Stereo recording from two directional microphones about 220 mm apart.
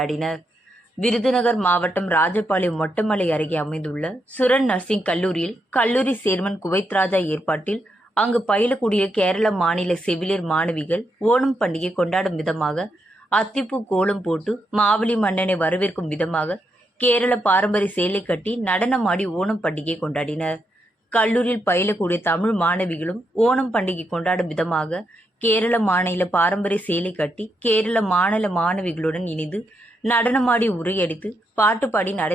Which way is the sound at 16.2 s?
5° left (ahead or behind).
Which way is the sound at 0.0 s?
Centre (ahead or behind).